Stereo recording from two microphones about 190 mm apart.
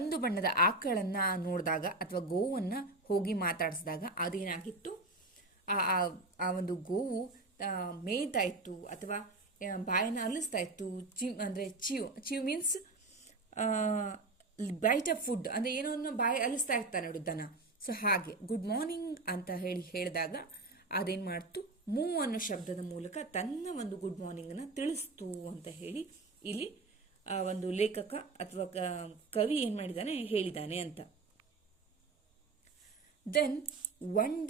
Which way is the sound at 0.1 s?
50° left (ahead or behind).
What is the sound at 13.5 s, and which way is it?
A woman's voice, 40° left (ahead or behind).